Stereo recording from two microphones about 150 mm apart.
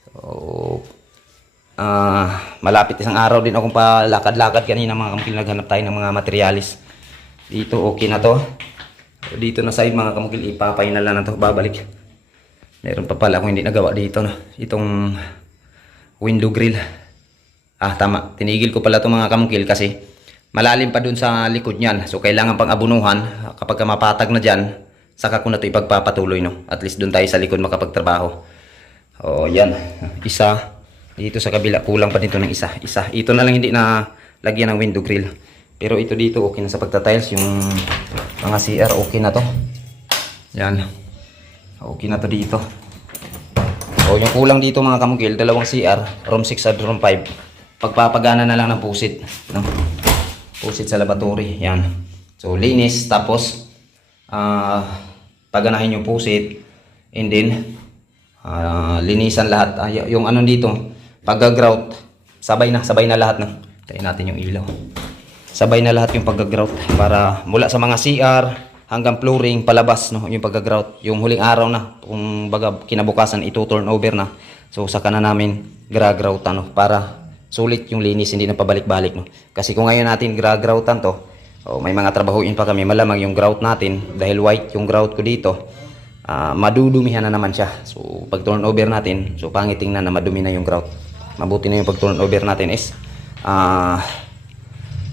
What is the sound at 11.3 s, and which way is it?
Speech, 15° left (ahead or behind).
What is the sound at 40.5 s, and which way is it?
Speech, centre (ahead or behind).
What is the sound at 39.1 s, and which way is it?
Speech, 25° right (ahead or behind).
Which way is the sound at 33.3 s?
5° left (ahead or behind).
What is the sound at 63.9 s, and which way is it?
Speech, 15° left (ahead or behind).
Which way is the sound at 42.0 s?
Centre (ahead or behind).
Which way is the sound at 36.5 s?
15° right (ahead or behind).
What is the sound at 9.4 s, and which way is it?
Speech, 15° left (ahead or behind).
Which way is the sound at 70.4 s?
20° right (ahead or behind).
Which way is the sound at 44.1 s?
30° right (ahead or behind).